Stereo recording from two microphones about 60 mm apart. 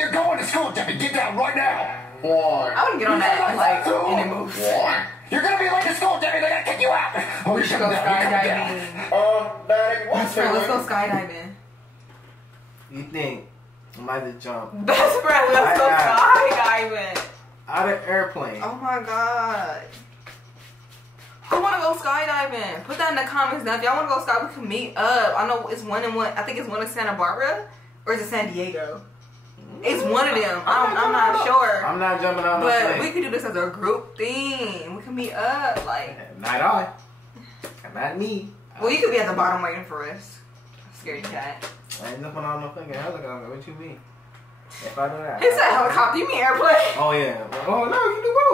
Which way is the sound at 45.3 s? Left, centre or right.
Centre.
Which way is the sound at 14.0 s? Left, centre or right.
Left.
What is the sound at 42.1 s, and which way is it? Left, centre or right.
Speech, left.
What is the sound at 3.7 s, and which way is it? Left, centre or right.
Speech, left.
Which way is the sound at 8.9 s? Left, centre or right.
Left.